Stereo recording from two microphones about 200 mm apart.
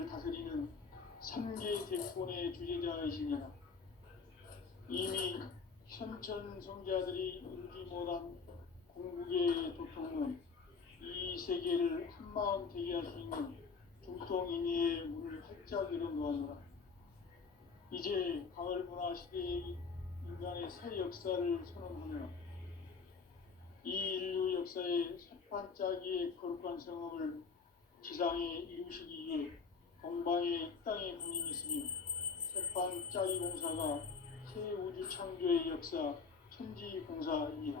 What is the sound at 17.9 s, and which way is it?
Speech, 45° left (ahead or behind).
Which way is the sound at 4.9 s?
45° left (ahead or behind).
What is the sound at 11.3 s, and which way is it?
Speech, 45° left (ahead or behind).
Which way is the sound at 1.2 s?
45° left (ahead or behind).